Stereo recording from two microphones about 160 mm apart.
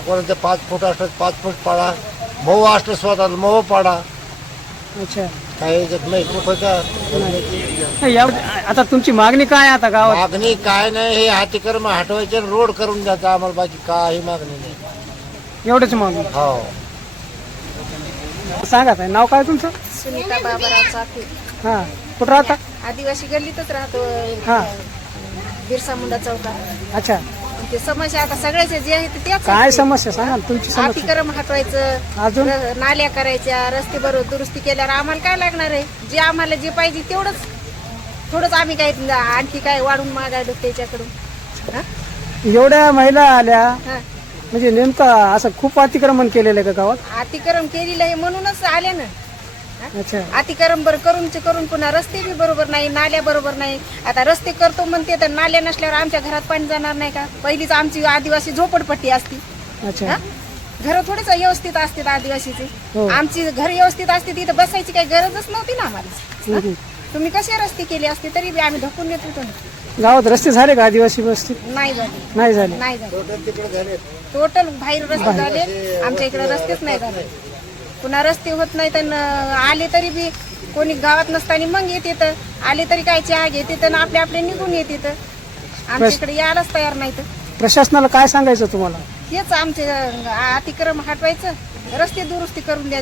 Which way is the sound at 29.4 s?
15° right (ahead or behind).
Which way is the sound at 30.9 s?
5° left (ahead or behind).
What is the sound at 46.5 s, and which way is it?
Speech, 15° right (ahead or behind).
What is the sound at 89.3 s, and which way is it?
Speech, 5° left (ahead or behind).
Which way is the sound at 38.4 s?
Centre (ahead or behind).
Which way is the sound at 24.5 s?
15° right (ahead or behind).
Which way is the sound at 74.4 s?
5° left (ahead or behind).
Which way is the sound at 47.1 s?
5° left (ahead or behind).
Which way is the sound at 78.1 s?
5° left (ahead or behind).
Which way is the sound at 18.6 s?
10° right (ahead or behind).